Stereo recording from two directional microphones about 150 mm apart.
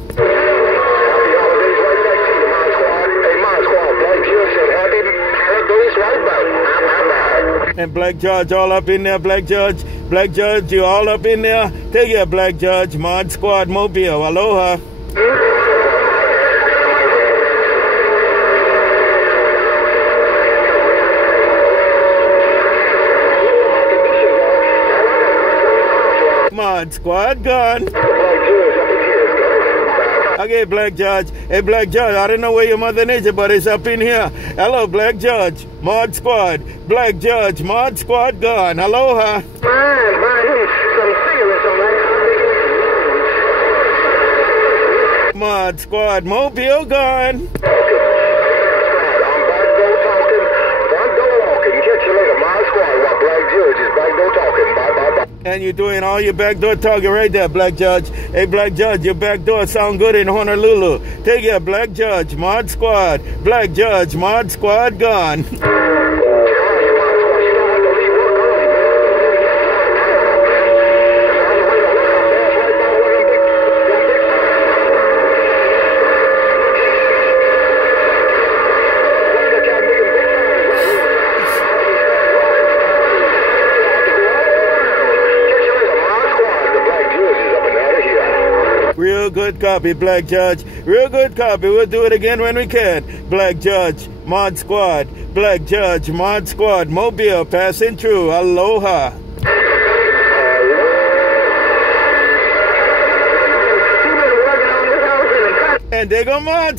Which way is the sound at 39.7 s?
15° left (ahead or behind).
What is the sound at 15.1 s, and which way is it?
Music, 20° left (ahead or behind).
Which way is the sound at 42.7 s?
20° left (ahead or behind).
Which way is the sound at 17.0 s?
15° left (ahead or behind).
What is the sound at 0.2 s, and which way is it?
Radio, 20° left (ahead or behind).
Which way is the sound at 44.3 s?
20° left (ahead or behind).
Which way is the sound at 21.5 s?
20° left (ahead or behind).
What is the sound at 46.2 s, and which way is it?
Speech, 10° left (ahead or behind).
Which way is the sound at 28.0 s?
20° left (ahead or behind).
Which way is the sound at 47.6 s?
20° left (ahead or behind).